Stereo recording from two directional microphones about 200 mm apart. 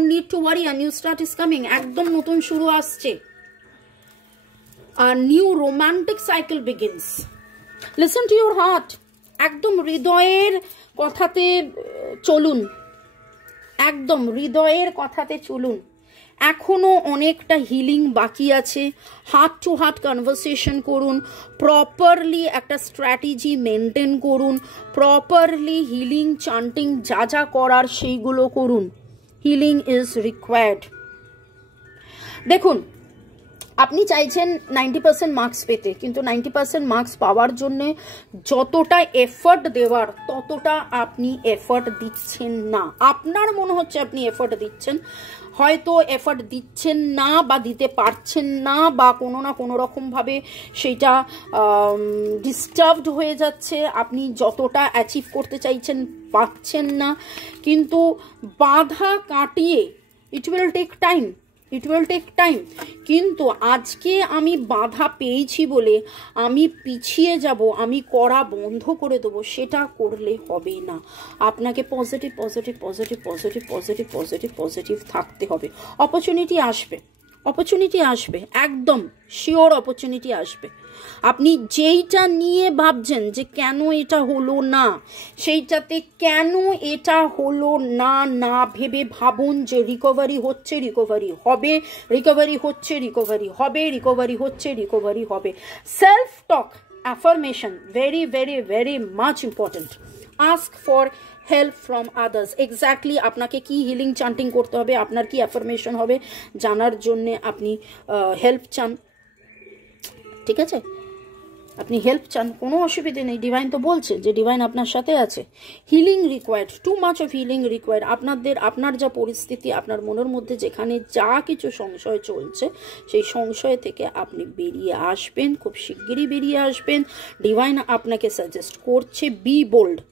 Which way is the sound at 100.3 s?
50° right (ahead or behind).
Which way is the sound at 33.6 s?
15° left (ahead or behind).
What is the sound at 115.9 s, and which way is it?
A woman's voice, 20° right (ahead or behind).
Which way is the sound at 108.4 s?
40° right (ahead or behind).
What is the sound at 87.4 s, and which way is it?
Speech, 20° right (ahead or behind).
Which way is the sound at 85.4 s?
Centre (ahead or behind).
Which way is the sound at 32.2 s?
5° left (ahead or behind).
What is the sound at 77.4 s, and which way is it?
A woman's voice, 30° right (ahead or behind).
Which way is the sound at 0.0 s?
45° right (ahead or behind).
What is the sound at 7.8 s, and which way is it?
A woman's voice, 30° left (ahead or behind).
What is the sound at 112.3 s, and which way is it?
Speech, centre (ahead or behind).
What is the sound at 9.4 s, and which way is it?
A woman's voice, 35° left (ahead or behind).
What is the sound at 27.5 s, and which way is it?
A woman's voice, 20° left (ahead or behind).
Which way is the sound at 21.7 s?
40° right (ahead or behind).